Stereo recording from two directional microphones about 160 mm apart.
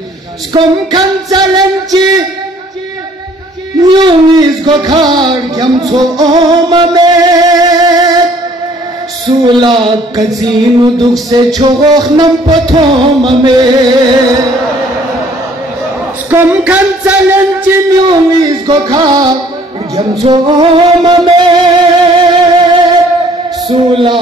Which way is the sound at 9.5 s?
30° right (ahead or behind).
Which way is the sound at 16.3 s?
10° right (ahead or behind).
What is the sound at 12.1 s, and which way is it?
Music, 25° right (ahead or behind).